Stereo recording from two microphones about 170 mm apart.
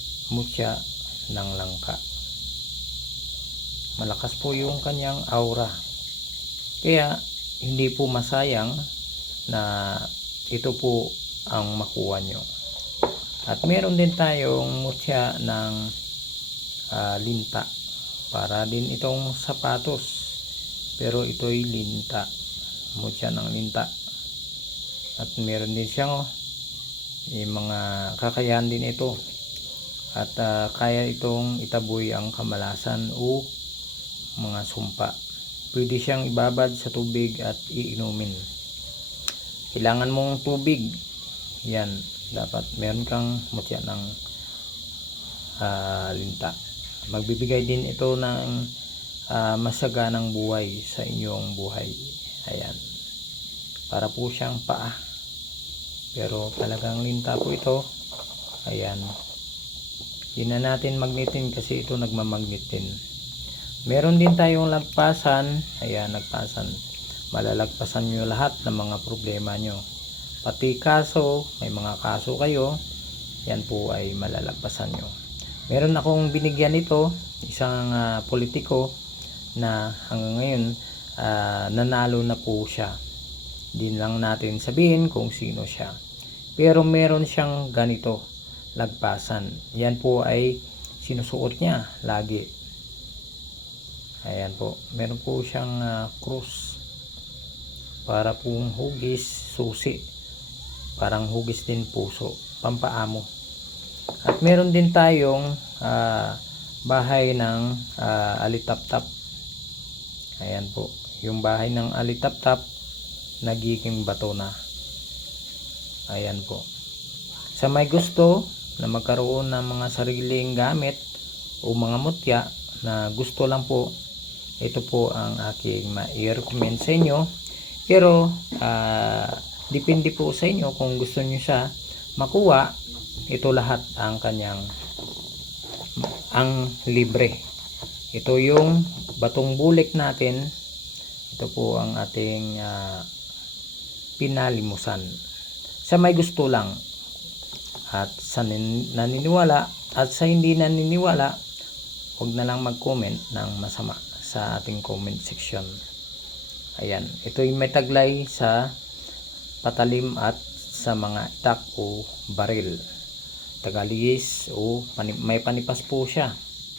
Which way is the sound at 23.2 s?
20° left (ahead or behind).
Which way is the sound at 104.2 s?
20° left (ahead or behind).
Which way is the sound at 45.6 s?
20° left (ahead or behind).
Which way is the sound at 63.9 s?
20° left (ahead or behind).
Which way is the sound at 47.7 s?
20° left (ahead or behind).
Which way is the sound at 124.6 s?
20° left (ahead or behind).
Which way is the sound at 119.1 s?
25° left (ahead or behind).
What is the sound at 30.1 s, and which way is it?
Speech, 20° left (ahead or behind).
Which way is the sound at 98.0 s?
20° left (ahead or behind).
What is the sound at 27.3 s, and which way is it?
Speech, 20° left (ahead or behind).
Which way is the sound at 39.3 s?
20° left (ahead or behind).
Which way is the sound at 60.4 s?
20° left (ahead or behind).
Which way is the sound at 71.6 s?
20° left (ahead or behind).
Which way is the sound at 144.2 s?
15° left (ahead or behind).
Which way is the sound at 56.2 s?
20° left (ahead or behind).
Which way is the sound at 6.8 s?
20° left (ahead or behind).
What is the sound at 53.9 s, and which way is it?
Speech, 20° left (ahead or behind).